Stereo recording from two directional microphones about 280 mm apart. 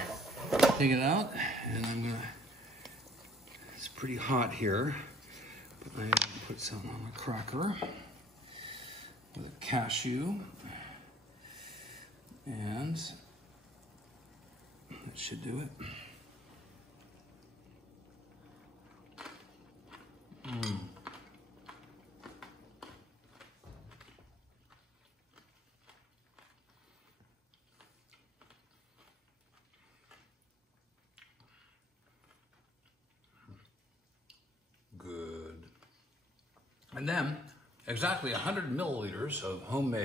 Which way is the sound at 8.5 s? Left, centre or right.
Centre.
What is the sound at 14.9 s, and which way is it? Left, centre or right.
Speech, right.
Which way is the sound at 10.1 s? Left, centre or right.
Centre.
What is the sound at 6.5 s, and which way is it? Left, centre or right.
Speech, right.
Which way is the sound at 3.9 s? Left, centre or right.
Right.